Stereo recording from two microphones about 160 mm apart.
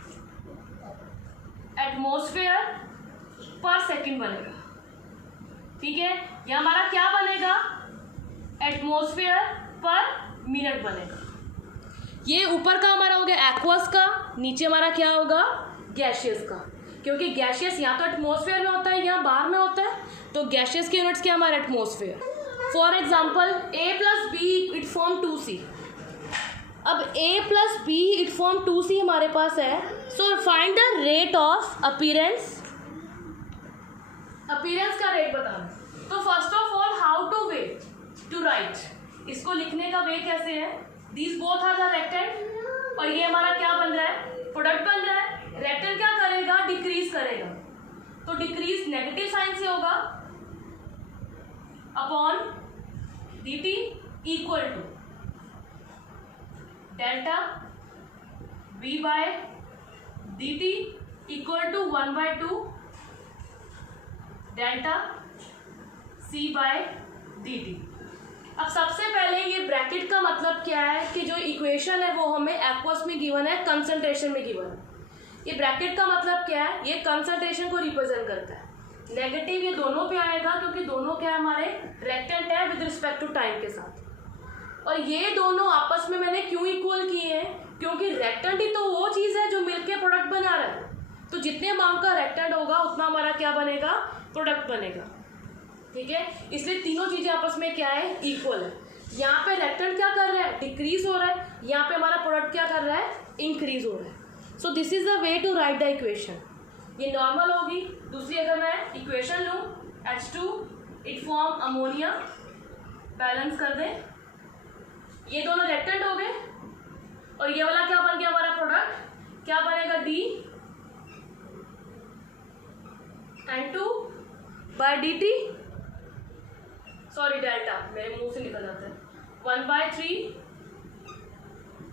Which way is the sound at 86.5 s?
70° right (ahead or behind).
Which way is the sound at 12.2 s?
80° right.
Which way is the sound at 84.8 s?
55° right (ahead or behind).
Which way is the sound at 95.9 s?
50° right (ahead or behind).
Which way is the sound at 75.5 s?
60° right (ahead or behind).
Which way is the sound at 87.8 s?
65° right (ahead or behind).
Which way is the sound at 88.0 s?
60° right (ahead or behind).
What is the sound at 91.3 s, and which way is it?
A woman's voice, 65° right (ahead or behind).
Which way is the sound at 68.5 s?
60° right (ahead or behind).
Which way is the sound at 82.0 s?
55° right (ahead or behind).